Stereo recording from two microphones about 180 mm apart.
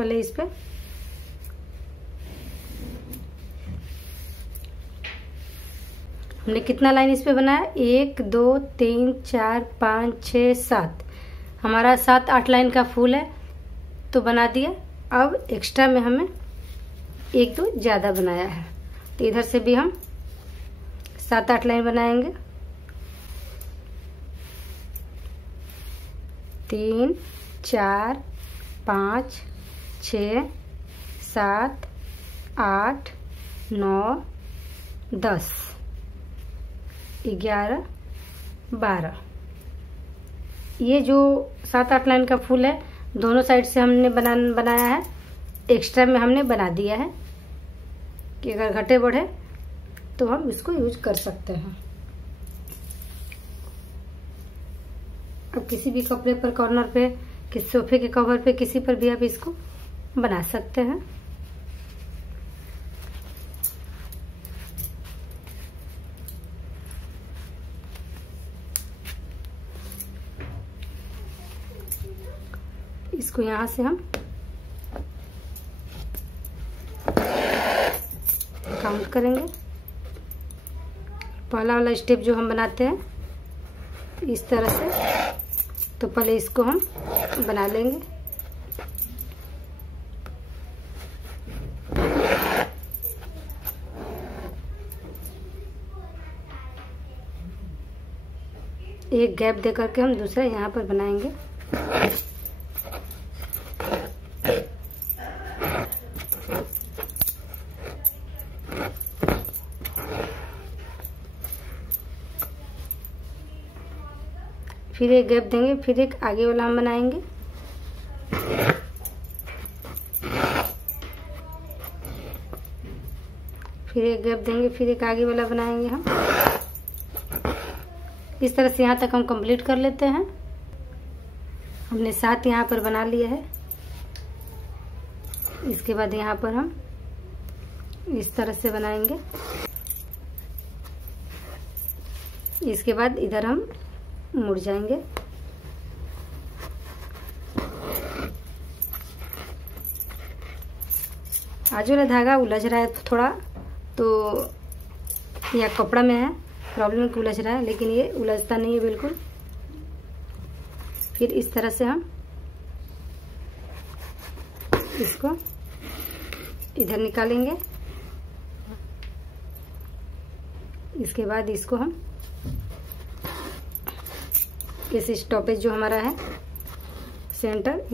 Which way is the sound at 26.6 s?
5° right (ahead or behind).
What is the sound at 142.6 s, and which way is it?
Speech, 5° right (ahead or behind).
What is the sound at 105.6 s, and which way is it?
Dog, 10° right (ahead or behind).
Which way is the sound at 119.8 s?
Centre (ahead or behind).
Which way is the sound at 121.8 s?
5° right (ahead or behind).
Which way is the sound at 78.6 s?
Centre (ahead or behind).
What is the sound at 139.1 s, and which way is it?
Speech, 15° right (ahead or behind).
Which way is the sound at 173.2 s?
20° right (ahead or behind).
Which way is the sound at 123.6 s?
5° right (ahead or behind).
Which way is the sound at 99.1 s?
5° right (ahead or behind).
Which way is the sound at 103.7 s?
10° right (ahead or behind).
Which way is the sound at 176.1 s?
15° right (ahead or behind).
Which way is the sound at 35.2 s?
5° right (ahead or behind).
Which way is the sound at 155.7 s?
Centre (ahead or behind).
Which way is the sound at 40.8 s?
5° right (ahead or behind).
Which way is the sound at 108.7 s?
10° right (ahead or behind).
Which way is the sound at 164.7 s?
15° right (ahead or behind).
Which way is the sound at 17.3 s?
5° right (ahead or behind).